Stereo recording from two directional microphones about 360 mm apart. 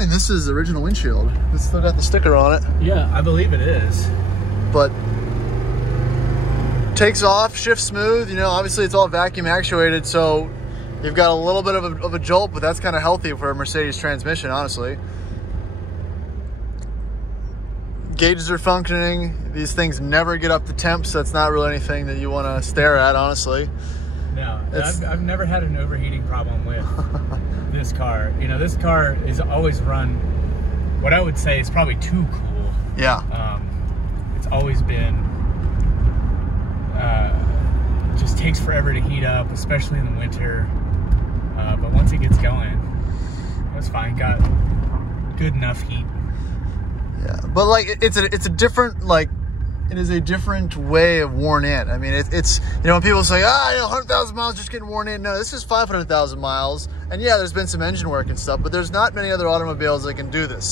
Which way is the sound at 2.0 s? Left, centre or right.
Left.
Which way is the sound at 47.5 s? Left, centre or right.
Centre.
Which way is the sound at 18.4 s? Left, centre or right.
Centre.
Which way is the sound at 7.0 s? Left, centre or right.
Centre.